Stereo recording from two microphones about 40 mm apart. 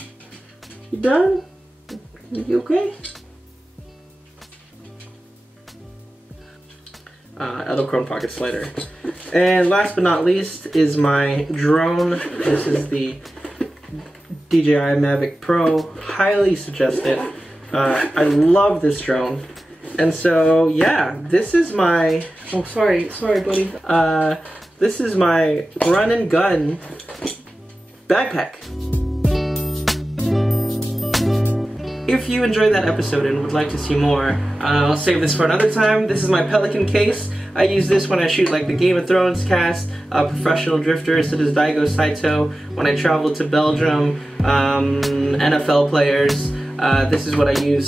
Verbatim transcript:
You done? You okay? Uh, Edelkrone pocket slider. And last but not least is my drone. This is the D J I Mavic Pro. Highly suggest it. Uh, I love this drone. And so, yeah, this is my... Oh, sorry, sorry, buddy. Uh, this is my run and gun backpack. If you enjoyed that episode and would like to see more, uh, I'll save this for another time. This is my Pelican case. I use this when I shoot like the Game of Thrones cast, uh, professional drifters such as Daigo Saito, when I travel to Belgium, um, N F L players. Uh, this is what I use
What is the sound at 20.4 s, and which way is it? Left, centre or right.
Speech, centre.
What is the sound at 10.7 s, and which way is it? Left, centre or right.
Speech, centre.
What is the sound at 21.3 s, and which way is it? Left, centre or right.
Speech, left.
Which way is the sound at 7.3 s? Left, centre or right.
Centre.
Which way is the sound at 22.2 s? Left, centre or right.
Left.